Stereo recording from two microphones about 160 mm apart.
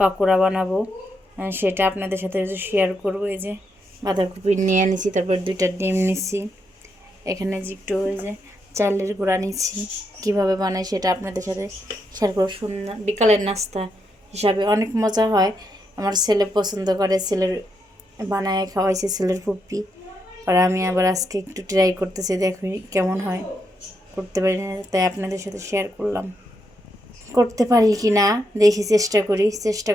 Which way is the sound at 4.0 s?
25° right (ahead or behind).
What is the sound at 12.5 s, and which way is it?
A woman's voice, 40° right (ahead or behind).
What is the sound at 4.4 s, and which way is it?
A woman's voice, 50° right (ahead or behind).